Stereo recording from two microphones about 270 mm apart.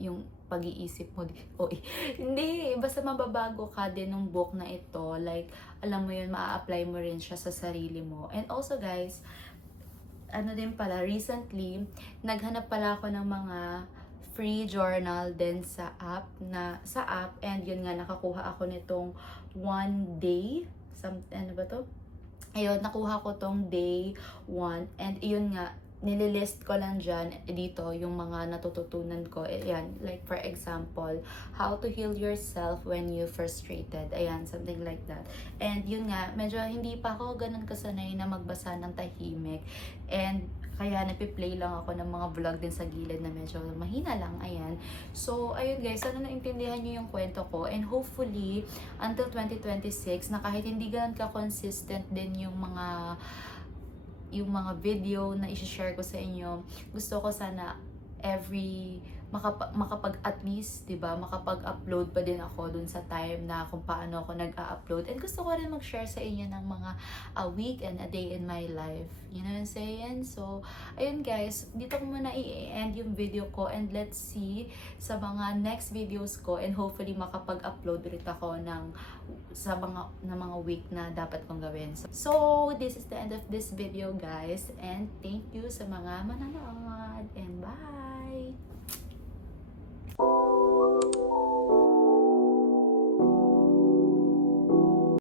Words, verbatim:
yung pag-iisip mo. Oh, hindi, basta mababago ka din ng book na ito. Like, alam mo yun, maa-apply mo rin siya sa sarili mo. And also guys, ano din pala, recently, naghanap pala ako ng mga free journal din sa app, na, sa app, and yun nga, nakakuha ako nitong one day, some, ano ba to? Ayun, nakuha ko tong day one, and yun nga, nililist ko lang dyan dito yung mga natututunan ko. Ayan, like for example, how to heal yourself when you frustrated. Ayan, something like that. And yun nga, medyo hindi pa ako ganun kasanay na magbasa ng tahimik. And kaya napiplay lang ako ng mga vlog din sa gilid na medyo mahina lang. Ayan. So, ayun guys, sana naintindihan nyo yung kwento ko. And hopefully, until twenty twenty-six, na kahit hindi ganun ka-consistent din yung mga yung mga video na i-share ko sa inyo, gusto ko sana every makapag, makapag at least, diba, makapag-upload pa din ako dun sa time na kung paano ako nag-a-upload. And gusto ko rin mag-share sa inyo ng mga a week and a day in my life. You know what I'm saying? So, ayun guys, dito ko muna i-end yung video ko, and let's see sa mga next videos ko, and hopefully makapag-upload ulit ako ng sa mga na mga week na dapat kong gawin. So, so, this is the end of this video guys, and thank you sa mga manonood, and bye!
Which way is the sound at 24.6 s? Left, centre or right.
Centre.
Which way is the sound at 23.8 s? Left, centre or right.
Centre.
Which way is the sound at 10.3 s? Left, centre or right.
Centre.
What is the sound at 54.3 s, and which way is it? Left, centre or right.
A woman's voice, centre.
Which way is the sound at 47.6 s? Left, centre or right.
Centre.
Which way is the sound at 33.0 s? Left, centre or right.
Centre.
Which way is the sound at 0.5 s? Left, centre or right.
Centre.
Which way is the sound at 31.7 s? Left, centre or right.
Left.